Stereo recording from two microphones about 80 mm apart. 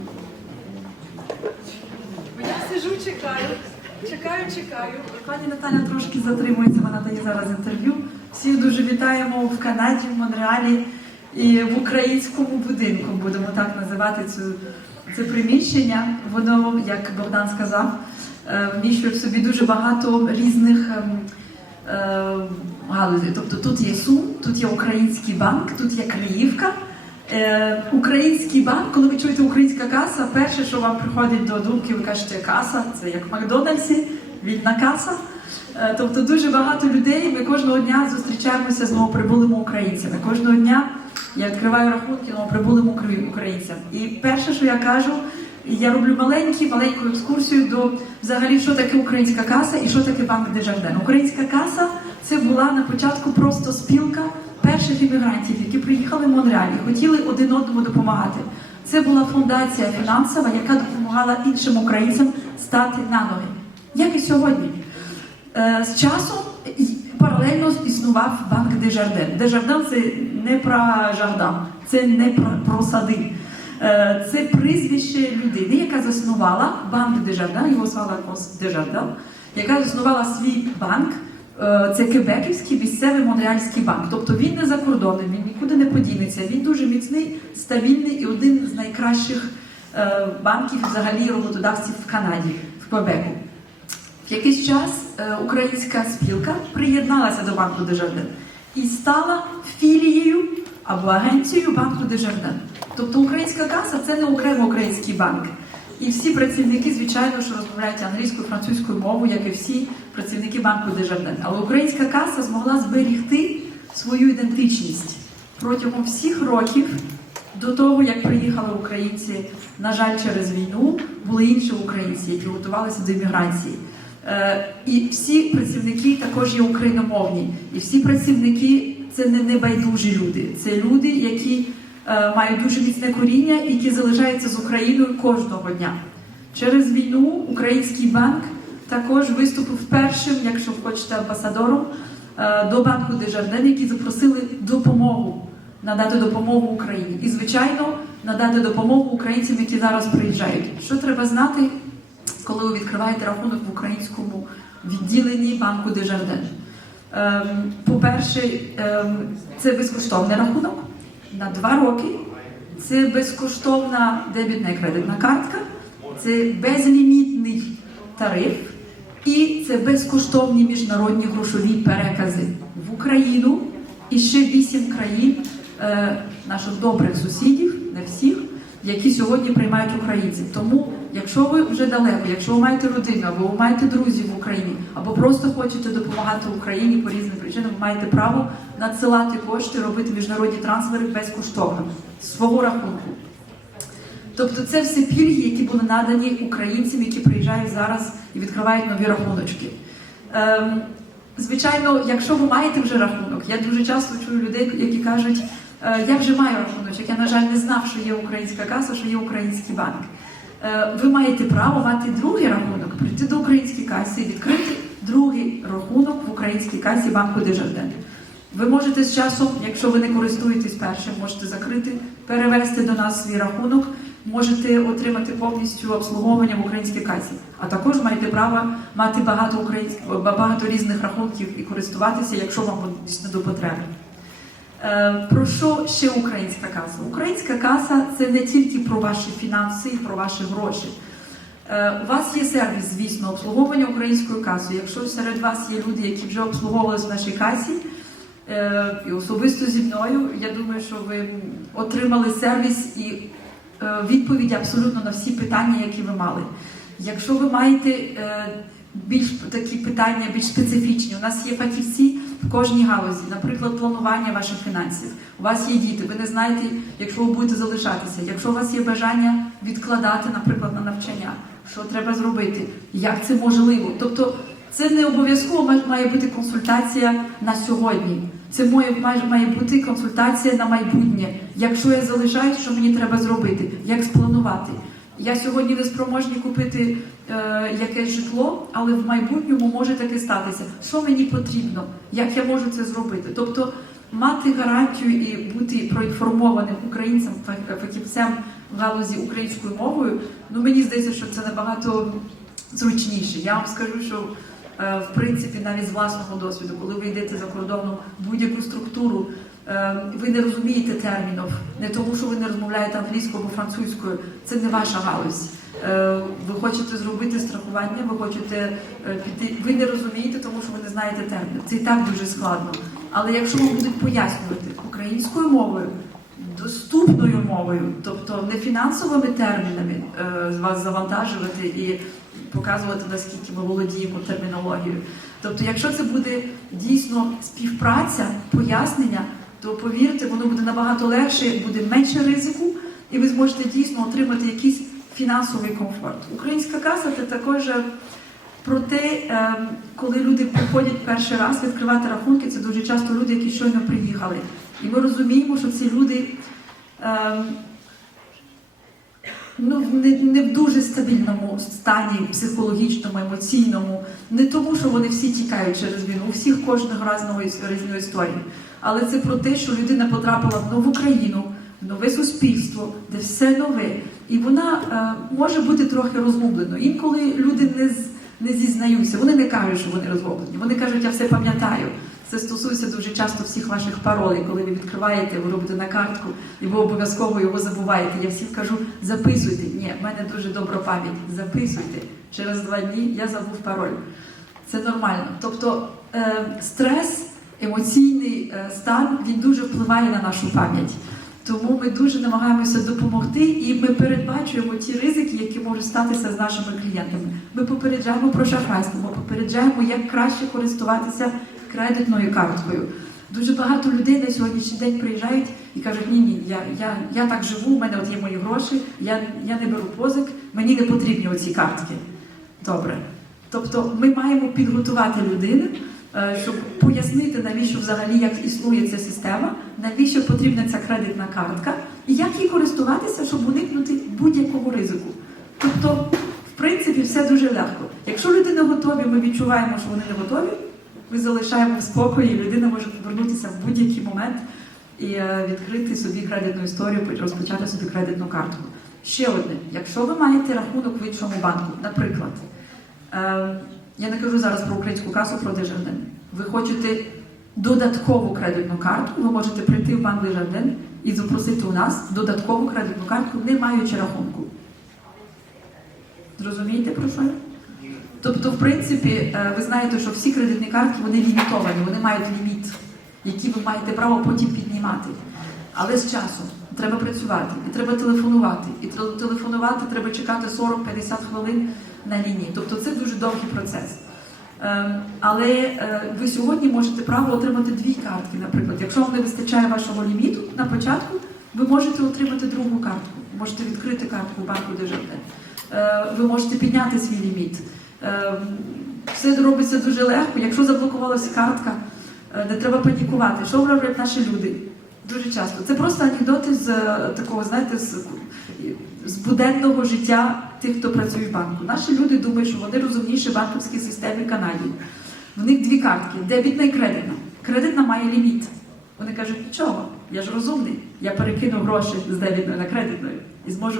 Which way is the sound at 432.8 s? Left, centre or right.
Left.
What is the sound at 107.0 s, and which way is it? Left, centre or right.
Speech, left.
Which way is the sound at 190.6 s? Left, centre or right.
Left.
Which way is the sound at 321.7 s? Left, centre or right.
Left.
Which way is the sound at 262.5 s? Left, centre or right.
Left.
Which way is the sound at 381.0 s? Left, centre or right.
Left.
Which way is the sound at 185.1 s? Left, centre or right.
Left.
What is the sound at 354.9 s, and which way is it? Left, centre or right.
Speech, left.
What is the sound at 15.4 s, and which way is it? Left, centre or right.
Speech, left.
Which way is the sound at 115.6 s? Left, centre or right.
Left.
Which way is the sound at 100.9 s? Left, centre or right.
Left.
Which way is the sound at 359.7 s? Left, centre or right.
Left.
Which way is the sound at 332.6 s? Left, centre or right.
Left.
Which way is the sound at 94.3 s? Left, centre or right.
Left.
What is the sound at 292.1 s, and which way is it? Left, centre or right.
A woman's voice, left.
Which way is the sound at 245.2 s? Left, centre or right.
Left.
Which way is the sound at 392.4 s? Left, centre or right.
Left.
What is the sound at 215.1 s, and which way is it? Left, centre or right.
A woman's voice, left.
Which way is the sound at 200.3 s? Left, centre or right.
Left.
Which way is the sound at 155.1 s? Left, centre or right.
Left.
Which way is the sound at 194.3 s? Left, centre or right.
Left.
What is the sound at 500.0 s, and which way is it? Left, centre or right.
A woman's voice, left.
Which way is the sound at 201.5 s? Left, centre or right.
Left.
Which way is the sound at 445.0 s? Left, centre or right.
Left.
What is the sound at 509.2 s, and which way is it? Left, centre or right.
A man's voice, left.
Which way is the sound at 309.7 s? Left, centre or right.
Left.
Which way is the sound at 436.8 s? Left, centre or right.
Left.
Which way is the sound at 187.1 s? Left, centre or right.
Left.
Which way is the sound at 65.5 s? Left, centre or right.
Left.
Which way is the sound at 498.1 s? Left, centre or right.
Left.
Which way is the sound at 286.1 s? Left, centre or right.
Left.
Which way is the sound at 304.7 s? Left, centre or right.
Left.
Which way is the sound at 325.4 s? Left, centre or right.
Left.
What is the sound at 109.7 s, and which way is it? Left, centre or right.
A woman's voice, left.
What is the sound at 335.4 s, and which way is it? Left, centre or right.
Speech, left.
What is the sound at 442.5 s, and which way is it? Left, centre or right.
A woman's voice, left.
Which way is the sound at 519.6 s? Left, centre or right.
Left.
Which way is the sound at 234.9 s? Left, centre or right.
Left.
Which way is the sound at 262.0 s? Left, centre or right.
Left.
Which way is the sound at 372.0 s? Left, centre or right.
Left.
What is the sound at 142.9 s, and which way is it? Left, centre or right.
A woman's voice, left.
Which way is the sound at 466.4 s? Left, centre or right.
Left.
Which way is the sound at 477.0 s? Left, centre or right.
Left.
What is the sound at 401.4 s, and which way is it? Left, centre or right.
A man's voice, left.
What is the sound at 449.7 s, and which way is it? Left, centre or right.
A man's voice, left.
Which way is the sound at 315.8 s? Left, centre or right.
Left.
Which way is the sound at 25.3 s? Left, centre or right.
Left.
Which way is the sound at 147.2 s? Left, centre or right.
Left.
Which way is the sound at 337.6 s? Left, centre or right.
Left.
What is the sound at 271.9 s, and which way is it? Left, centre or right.
A woman's voice, left.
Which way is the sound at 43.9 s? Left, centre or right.
Left.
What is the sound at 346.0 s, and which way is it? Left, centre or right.
Speech, left.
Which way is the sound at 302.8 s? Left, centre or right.
Left.